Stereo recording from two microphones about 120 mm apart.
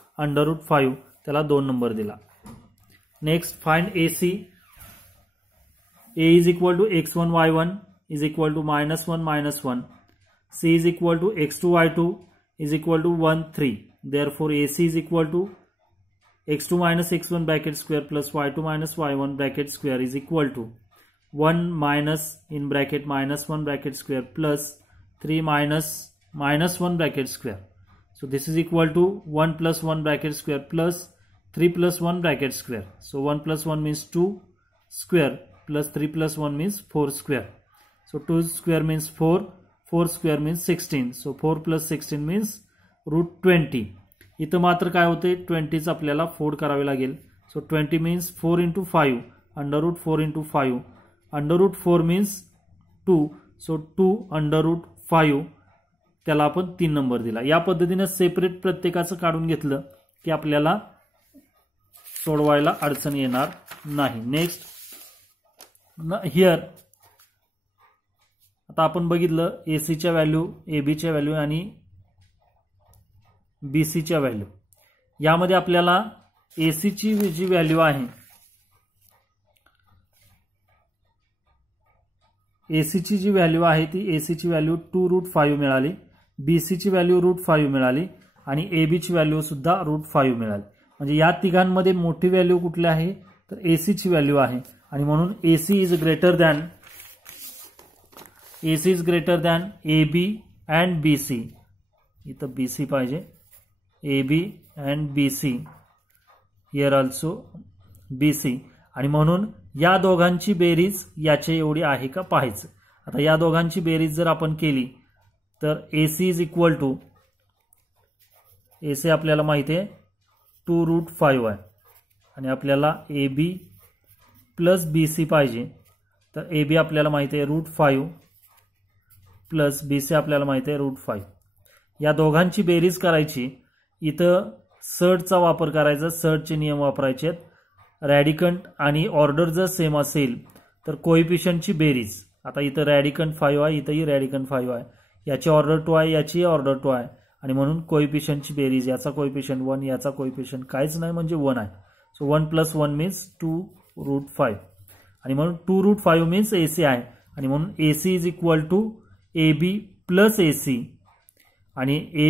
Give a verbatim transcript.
Under route five, त्याला दोन number दिला. Next find A C. A is equal to x one Y one is equal to minus one minus one. C is equal to x to Y two is equal to one three. Therefore A C is equal to x to minus x one bracket square plus Wai to minus Wai one bracket square is equal to one minus in bracket minus one bracket square plus three minus minus one bracket square. So this is equal to one plus one bracket square plus three plus one bracket square. So one plus one means two square plus three plus one means four square. So two square means four, four square means sixteen. So four plus sixteen means root twenty. इथं मात्र काय होते ट्वेंटीच आपल्याला fold करावे लागेल. So twenty means four into five under root four into five. Under root four means two. So two under root five. त्याला आपण तीन नंबर दिला. या पद्धतीने सेपरेट प्रत्येकाचं काढून घेतलं की आपल्याला सोडवायला अडचण येणार नाही. नेक्स्ट हिअर आता आपण बघितलं एसीच्या व्हॅल्यू, एबीच्या व्हॅल्यू आणि बीसीच्या व्हॅल्यू. यामध्ये आपल्याला एसीची जी व्हॅल्यू आहे, एसीची जी व्हॅल्यू आहे ती एसीची व्हॅल्यू टू रूट फाईव्ह मिळाली, बीसीची व्हॅल्यू रूट फाईव्ह मिळाली आणि एबीची व्हॅल्यू सुद्धा रूट फाईव्ह मिळाली. म्हणजे या तिघांमध्ये मोठी व्हॅल्यू कुठली आहे तर एसीची व्हॅल्यू आहे आणि म्हणून AC is greater than AC is greater than AB and BC. इथं बीसी पाहिजे, AB and BC, here also BC. आणि म्हणून या दोघांची बेरीज याच्या एवढी आहे का पाहायचं. आता या दोघांची बेरीज जर आपण केली तर AC is equal to, AC आपल्याला माहिती आहे टू रूट फाईव्ह आहे आणि आपल्याला A B plus B C पाहिजे. तर ए बी आपल्याला माहिती आहे route five plus B C आपल्याला माहिती आहे रूट फाईव्ह. या दोघांची बेरीज करायची. इथं सर्टचा वापर करायचा, सर्टचे नियम वापरायचे आहेत. रॅडिकंट आणि ऑर्डर जर सेम असेल तर कोएफिशियंटची बेरीज. आता इथं रॅडिकंट फाईव्ह आहे, इथंही रॅडिकंट फाईव्ह आहे, याची ऑर्डर टू आहे, याची ऑर्डर टू आहे आणि म्हणून कोएफिशियंटची बेरीज. याचा कोएफिशियंट वन, याचा कोएफिशियंट काहीच नाही म्हणजे वन आहे. So one plus one means to route five आणि म्हणून to route five means AC आहे आणि म्हणून AC is equal to A B plus AC आणि ए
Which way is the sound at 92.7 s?
25° right (ahead or behind).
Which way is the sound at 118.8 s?
15° right (ahead or behind).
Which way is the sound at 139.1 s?
15° right (ahead or behind).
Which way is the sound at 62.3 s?
10° right (ahead or behind).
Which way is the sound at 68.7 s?
15° right (ahead or behind).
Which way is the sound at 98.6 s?
10° right (ahead or behind).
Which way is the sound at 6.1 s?
15° right (ahead or behind).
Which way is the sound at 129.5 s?
15° right (ahead or behind).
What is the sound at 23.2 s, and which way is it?
Speech, 20° right (ahead or behind).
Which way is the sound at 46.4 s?
10° right (ahead or behind).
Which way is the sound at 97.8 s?
35° right (ahead or behind).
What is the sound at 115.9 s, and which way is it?
Speech, 15° right (ahead or behind).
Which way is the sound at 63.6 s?
Centre (ahead or behind).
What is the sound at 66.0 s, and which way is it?
A man's voice, 15° right (ahead or behind).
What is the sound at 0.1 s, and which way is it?
Speech, 15° right (ahead or behind).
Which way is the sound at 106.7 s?
15° right (ahead or behind).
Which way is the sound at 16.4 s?
20° right (ahead or behind).